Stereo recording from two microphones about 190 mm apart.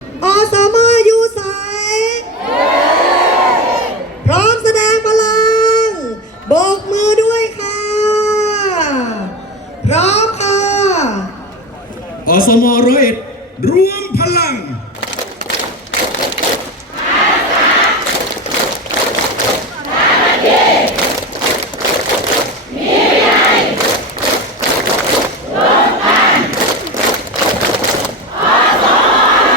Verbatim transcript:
อสมอยู่ใสพร้อมแสดงพลังโบกมือด้วยค่ะพร้อมค่ะอสมร้อยเอ็ดรวมพลัง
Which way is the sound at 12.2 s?
50° left (ahead or behind).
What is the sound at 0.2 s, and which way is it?
Child singing, 35° left (ahead or behind).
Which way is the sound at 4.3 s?
40° left (ahead or behind).